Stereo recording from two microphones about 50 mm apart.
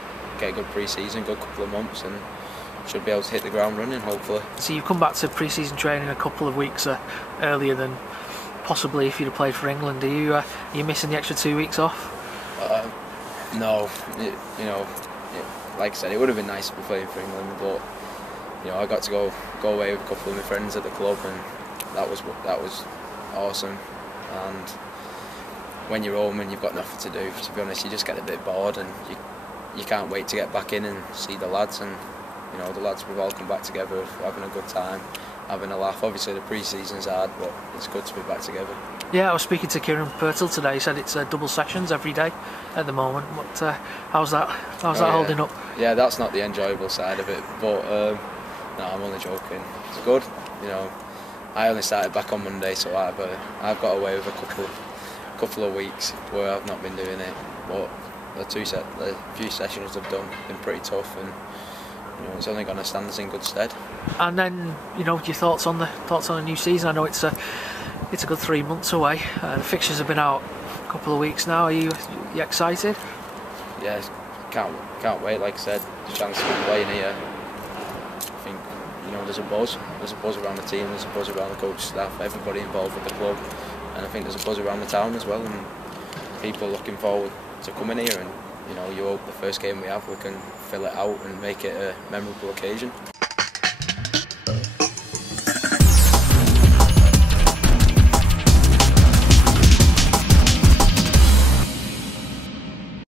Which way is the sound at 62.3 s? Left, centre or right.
Centre.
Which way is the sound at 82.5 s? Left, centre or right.
Centre.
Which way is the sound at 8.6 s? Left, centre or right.
Right.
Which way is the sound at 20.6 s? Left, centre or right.
Centre.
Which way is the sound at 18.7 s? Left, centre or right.
Centre.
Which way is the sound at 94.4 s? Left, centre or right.
Right.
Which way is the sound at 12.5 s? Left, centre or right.
Centre.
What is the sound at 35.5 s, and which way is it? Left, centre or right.
Speech, centre.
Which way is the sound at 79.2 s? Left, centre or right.
Centre.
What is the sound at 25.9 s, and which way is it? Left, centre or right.
Speech, centre.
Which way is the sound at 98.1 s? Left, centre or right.
Centre.